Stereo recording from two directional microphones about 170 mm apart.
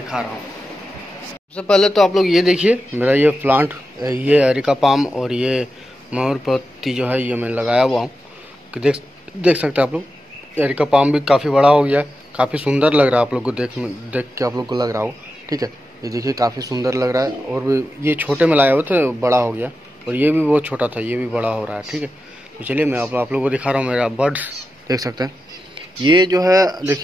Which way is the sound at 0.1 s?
5° right (ahead or behind).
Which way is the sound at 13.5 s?
5° right (ahead or behind).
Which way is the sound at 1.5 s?
5° left (ahead or behind).